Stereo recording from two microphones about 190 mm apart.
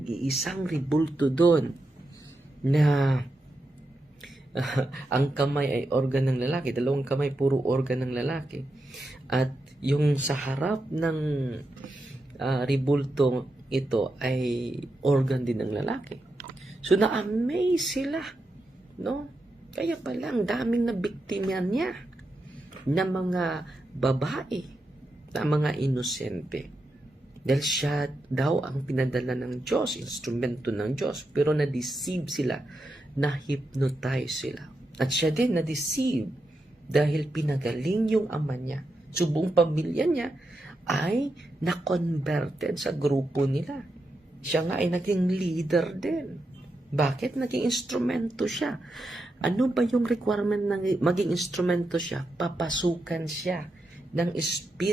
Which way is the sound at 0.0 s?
Centre (ahead or behind).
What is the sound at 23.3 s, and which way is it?
Speech, centre (ahead or behind).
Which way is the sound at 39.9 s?
5° right (ahead or behind).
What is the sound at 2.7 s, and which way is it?
Speech, centre (ahead or behind).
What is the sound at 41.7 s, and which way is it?
Speech, centre (ahead or behind).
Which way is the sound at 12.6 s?
Centre (ahead or behind).